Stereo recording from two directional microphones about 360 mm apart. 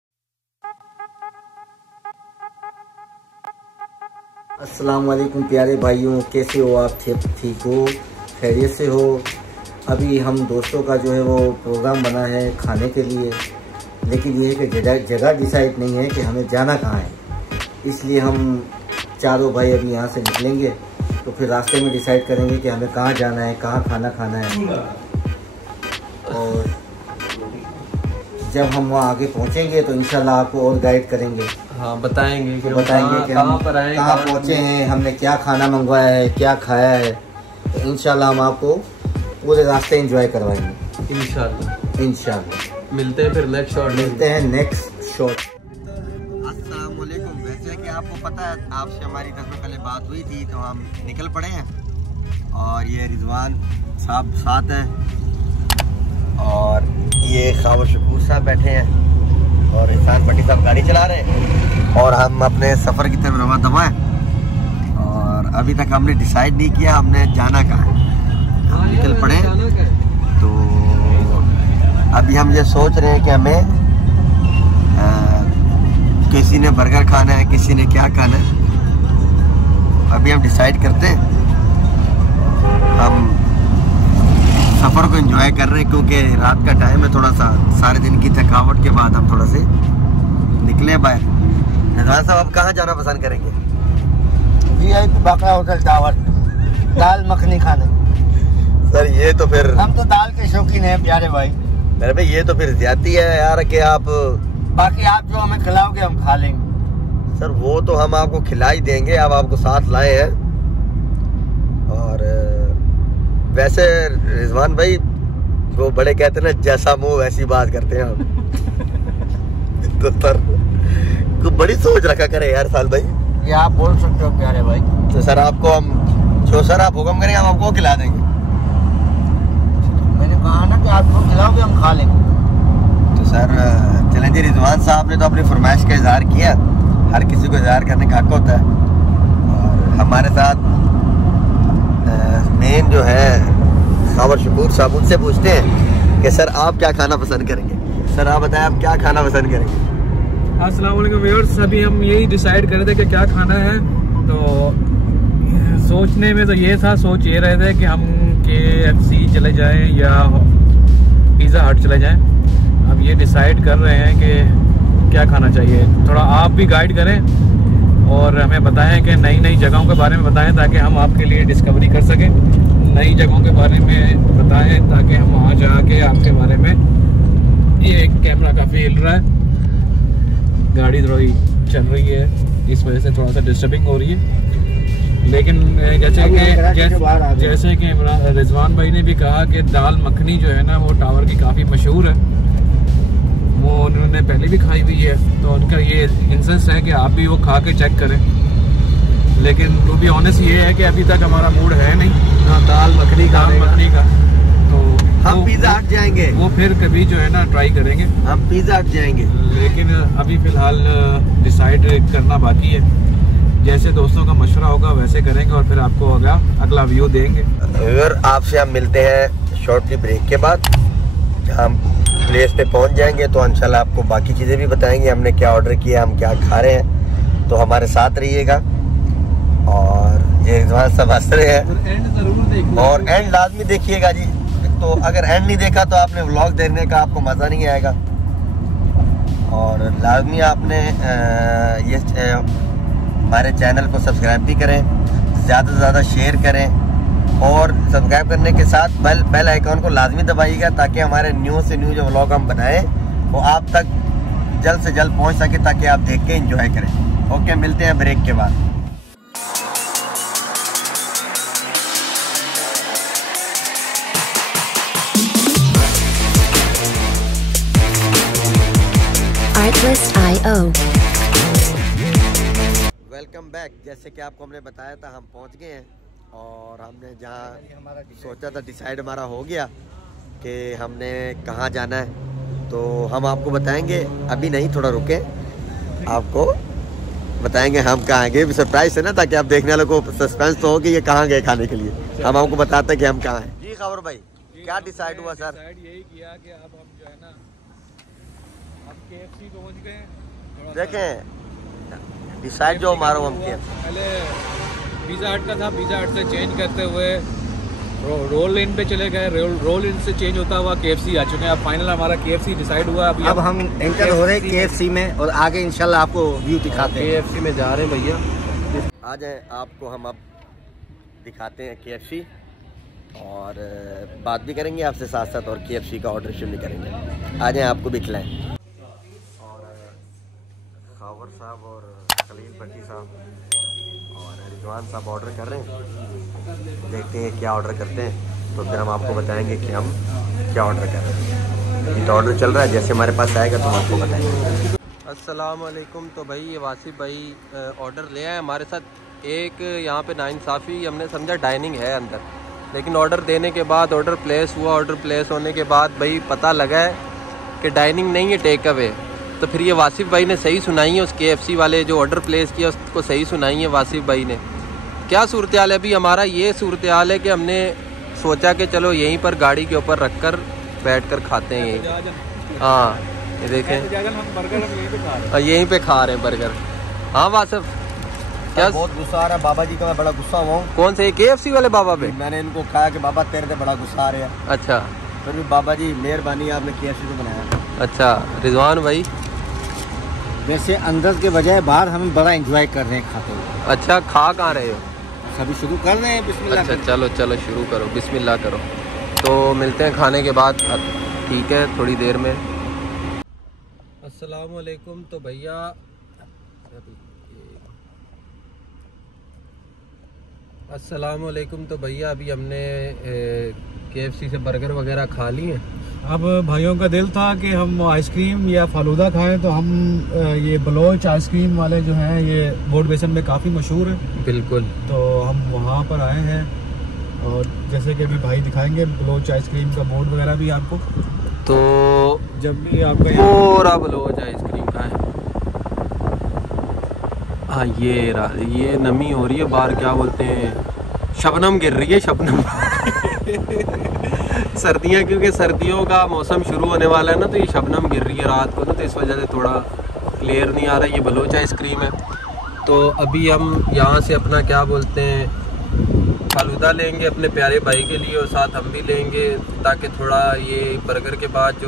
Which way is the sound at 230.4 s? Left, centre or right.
Centre.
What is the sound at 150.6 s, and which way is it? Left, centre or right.
Speech, centre.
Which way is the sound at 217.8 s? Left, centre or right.
Centre.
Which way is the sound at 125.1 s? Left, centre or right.
Centre.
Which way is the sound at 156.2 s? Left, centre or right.
Centre.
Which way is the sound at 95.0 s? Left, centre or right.
Centre.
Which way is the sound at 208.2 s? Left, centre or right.
Centre.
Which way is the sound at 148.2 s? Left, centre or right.
Centre.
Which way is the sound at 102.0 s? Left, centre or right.
Centre.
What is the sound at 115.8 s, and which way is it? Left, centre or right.
Speech, centre.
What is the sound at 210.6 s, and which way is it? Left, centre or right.
Speech, centre.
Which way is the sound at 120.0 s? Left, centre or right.
Centre.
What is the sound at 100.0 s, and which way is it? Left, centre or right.
Speech, centre.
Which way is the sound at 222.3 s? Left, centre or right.
Centre.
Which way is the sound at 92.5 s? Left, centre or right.
Centre.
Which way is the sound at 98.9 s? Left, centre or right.
Centre.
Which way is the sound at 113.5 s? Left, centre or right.
Centre.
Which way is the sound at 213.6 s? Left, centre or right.
Centre.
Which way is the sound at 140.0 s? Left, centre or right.
Centre.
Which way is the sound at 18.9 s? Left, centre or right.
Centre.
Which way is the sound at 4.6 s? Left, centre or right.
Centre.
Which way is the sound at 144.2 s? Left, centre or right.
Centre.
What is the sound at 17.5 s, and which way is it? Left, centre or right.
Music, centre.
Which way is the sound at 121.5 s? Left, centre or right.
Centre.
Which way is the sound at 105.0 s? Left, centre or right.
Centre.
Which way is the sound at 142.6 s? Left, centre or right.
Centre.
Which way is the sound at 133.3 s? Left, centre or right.
Centre.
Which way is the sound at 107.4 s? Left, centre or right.
Centre.